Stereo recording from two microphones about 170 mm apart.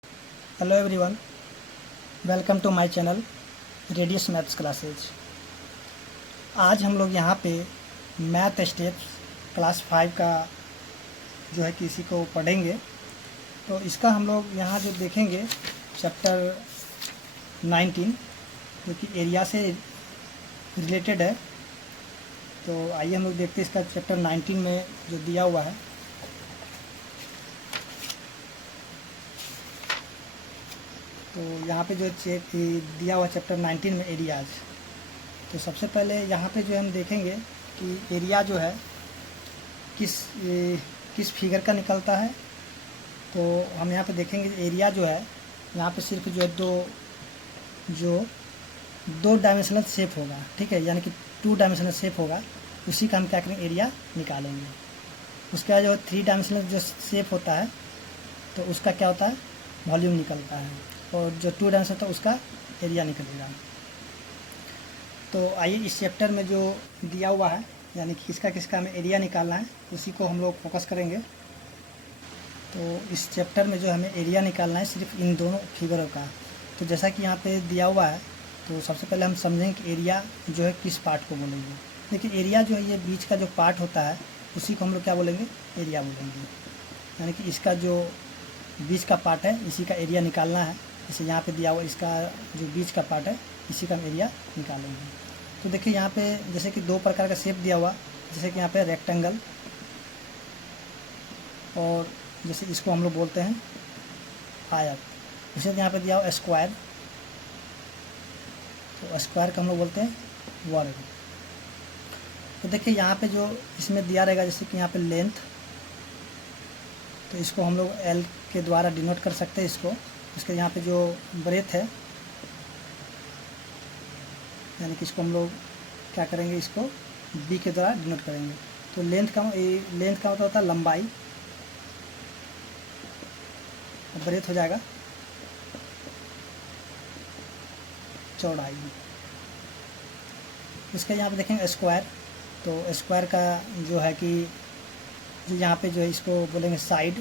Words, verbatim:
Hello everyone, welcome to my channel radius maths classes. आज हम लोग यहाँ पे मैथ स्टेप्स क्लास फाइव का जो है किसी को पढ़ेंगे। तो इसका हम लोग यहाँ जो देखेंगे चैप्टर नाइनटीन जो कि एरिया से रिलेटेड है। तो आइए हम लोग देखते हैं इसका चैप्टर नाइनटीन में जो दिया हुआ है। तो यहाँ पे जो चेक दिया हुआ चैप्टर नाइनटीन में एरियाज़। तो सबसे पहले यहाँ पे जो हम देखेंगे कि एरिया जो है किस ए, किस फिगर का निकलता है। तो हम यहाँ पे देखेंगे एरिया जो है यहाँ पे सिर्फ जो है दो जो दो डायमेंशनल शेप होगा, ठीक है, यानी कि टू डायमेंशनल शेप होगा, उसी का हम क्या करेंगे एरिया निकालेंगे। उसके बाद जो थ्री डायमेंशनल जो शेप होता है तो उसका क्या होता है वॉल्यूम निकलता है, और जो टू डायमेंशन था उसका एरिया निकलेगा। तो आइए इस चैप्टर में जो दिया हुआ है यानी कि किसका किसका हमें एरिया निकालना है उसी को हम लोग फोकस करेंगे। तो इस चैप्टर में जो हमें एरिया निकालना है सिर्फ इन दोनों फिगरों का। तो जैसा कि यहाँ पे दिया हुआ है तो सबसे पहले हम समझेंगे कि एरिया जो है किस पार्ट को बोलेंगे। देखिए एरिया जो है ये बीच का जो पार्ट होता है उसी को हम लोग क्या बोलेंगे एरिया बोलेंगे, यानी कि इसका जो बीच का पार्ट है इसी का एरिया निकालना है। जैसे यहाँ पे दिया हुआ इसका जो बीच का पार्ट है इसी का हम एरिया निकालेंगे। तो देखिए यहाँ पे जैसे कि दो प्रकार का शेप दिया हुआ, जैसे कि यहाँ पे रेक्टेंगल और जैसे इसको हम लोग बोलते हैं आयत। जैसे यहाँ पे दिया हुआ स्क्वायर, तो स्क्वायर का हम लोग बोलते हैं वर्ग। तो देखिए यहाँ पे जो इसमें दिया रहेगा जैसे कि यहाँ पे लेंथ, तो इसको हम लोग एल के द्वारा डिनोट कर सकते हैं इसको। इसके यहाँ पे जो ब्रेथ है यानी कि इसको हम लोग क्या करेंगे इसको बी के द्वारा डिनोट करेंगे। तो लेंथ का लेंथ का मतलब होता है लंबाई, ब्रेथ हो जाएगा चौड़ाई। इसके यहाँ पे देखेंगे स्क्वायर, तो स्क्वायर का जो है कि जो यहाँ पे जो है इसको बोलेंगे साइड,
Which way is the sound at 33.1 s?
50° left (ahead or behind).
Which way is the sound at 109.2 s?
50° left (ahead or behind).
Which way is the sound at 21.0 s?
45° left (ahead or behind).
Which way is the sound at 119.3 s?
55° left (ahead or behind).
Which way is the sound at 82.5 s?
55° left (ahead or behind).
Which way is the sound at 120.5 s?
60° left (ahead or behind).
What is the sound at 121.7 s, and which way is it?
Speech, 60° left (ahead or behind).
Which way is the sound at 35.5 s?
45° left (ahead or behind).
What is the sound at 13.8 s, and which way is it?
Speech, 35° left (ahead or behind).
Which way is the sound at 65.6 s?
45° left (ahead or behind).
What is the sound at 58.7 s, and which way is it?
Speech, 45° left (ahead or behind).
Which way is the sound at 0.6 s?
40° left (ahead or behind).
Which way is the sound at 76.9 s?
55° left (ahead or behind).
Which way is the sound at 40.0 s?
55° left (ahead or behind).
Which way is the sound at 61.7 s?
50° left (ahead or behind).